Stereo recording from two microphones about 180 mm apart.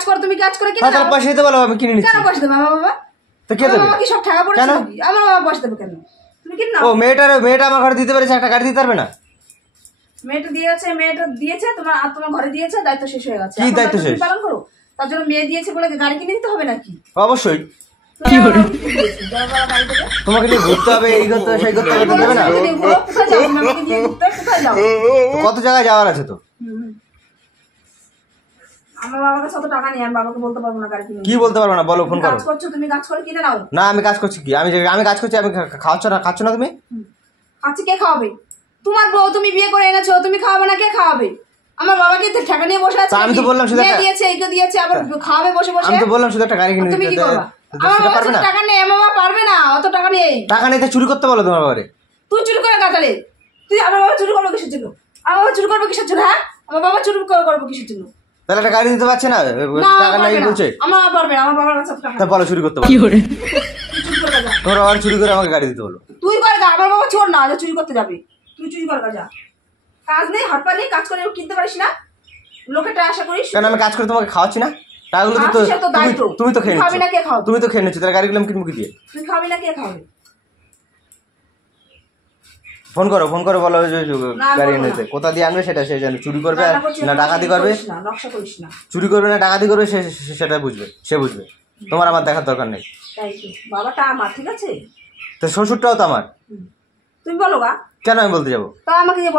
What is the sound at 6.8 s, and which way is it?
A man's voice, 25° left (ahead or behind).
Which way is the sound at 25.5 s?
20° left (ahead or behind).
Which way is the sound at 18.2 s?
Centre (ahead or behind).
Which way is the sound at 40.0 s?
25° left (ahead or behind).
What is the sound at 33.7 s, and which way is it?
Speech, 20° left (ahead or behind).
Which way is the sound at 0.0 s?
25° left (ahead or behind).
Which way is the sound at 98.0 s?
15° left (ahead or behind).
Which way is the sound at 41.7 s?
25° left (ahead or behind).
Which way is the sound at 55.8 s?
25° left (ahead or behind).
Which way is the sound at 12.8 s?
25° left (ahead or behind).